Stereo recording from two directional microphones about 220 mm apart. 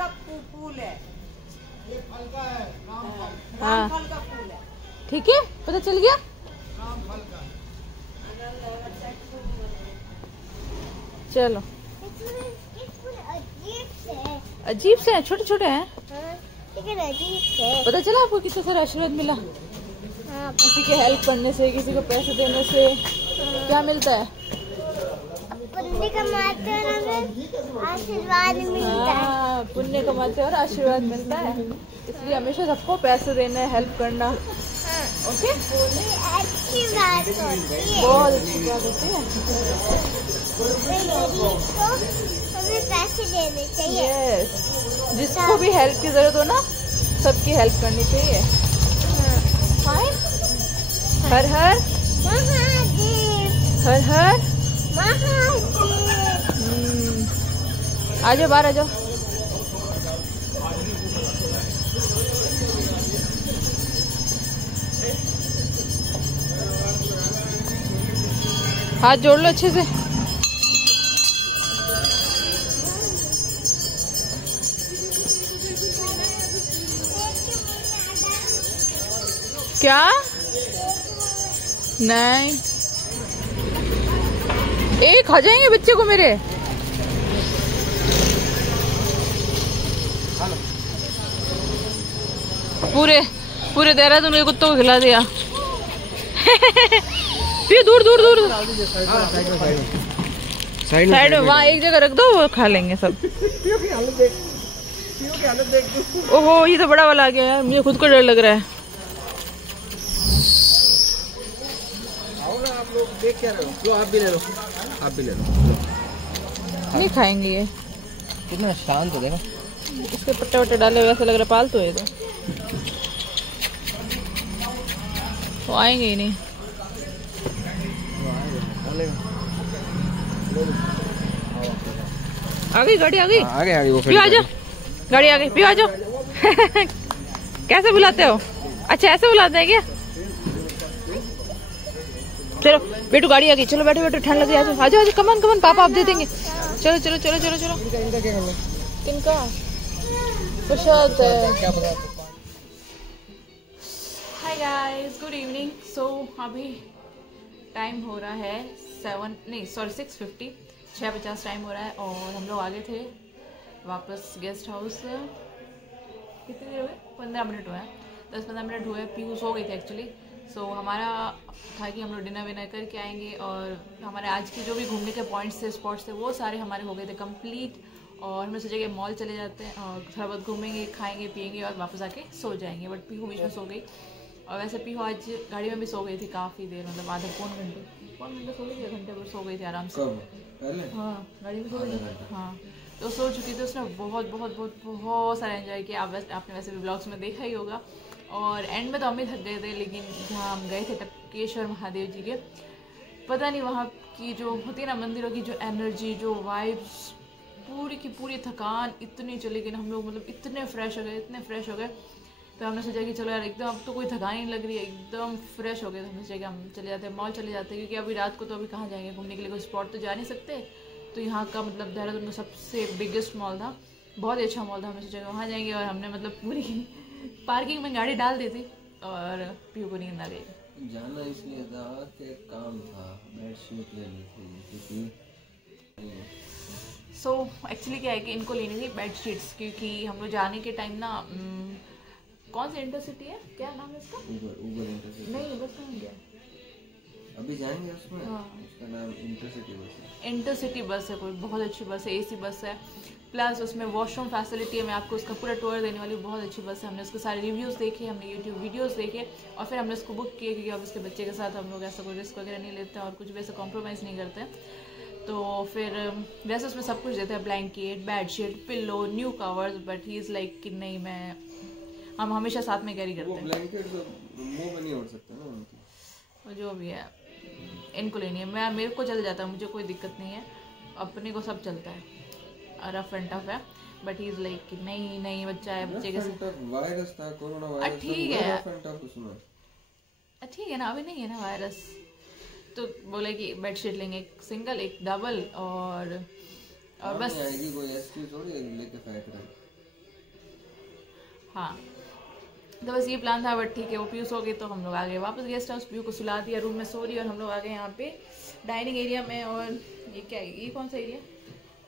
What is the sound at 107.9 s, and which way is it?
Speech, 5° left (ahead or behind).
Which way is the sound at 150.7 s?
20° right (ahead or behind).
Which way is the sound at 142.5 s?
10° right (ahead or behind).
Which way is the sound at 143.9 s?
5° left (ahead or behind).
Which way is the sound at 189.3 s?
Centre (ahead or behind).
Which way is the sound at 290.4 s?
Centre (ahead or behind).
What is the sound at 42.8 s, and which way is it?
Speech, 5° left (ahead or behind).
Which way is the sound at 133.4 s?
Centre (ahead or behind).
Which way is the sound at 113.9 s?
60° right (ahead or behind).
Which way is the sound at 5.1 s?
15° left (ahead or behind).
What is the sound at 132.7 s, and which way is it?
Speech, 40° right (ahead or behind).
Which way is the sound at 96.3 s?
5° right (ahead or behind).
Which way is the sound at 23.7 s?
15° right (ahead or behind).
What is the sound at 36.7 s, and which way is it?
Speech, 5° left (ahead or behind).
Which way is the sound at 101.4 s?
20° right (ahead or behind).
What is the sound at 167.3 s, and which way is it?
Speech, 5° right (ahead or behind).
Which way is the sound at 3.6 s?
5° left (ahead or behind).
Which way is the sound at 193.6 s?
Centre (ahead or behind).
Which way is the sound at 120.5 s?
20° right (ahead or behind).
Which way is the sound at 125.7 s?
15° right (ahead or behind).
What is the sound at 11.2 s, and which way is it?
Speech, 10° left (ahead or behind).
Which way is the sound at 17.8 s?
15° right (ahead or behind).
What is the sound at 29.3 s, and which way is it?
A woman's voice, 20° right (ahead or behind).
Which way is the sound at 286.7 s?
25° right (ahead or behind).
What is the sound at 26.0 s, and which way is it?
Speech, 5° left (ahead or behind).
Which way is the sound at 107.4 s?
25° right (ahead or behind).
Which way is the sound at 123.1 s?
45° right (ahead or behind).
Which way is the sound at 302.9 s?
Centre (ahead or behind).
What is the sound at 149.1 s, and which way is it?
A woman's voice, 20° right (ahead or behind).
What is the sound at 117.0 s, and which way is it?
Speech, 15° right (ahead or behind).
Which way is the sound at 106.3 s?
10° right (ahead or behind).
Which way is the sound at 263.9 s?
Centre (ahead or behind).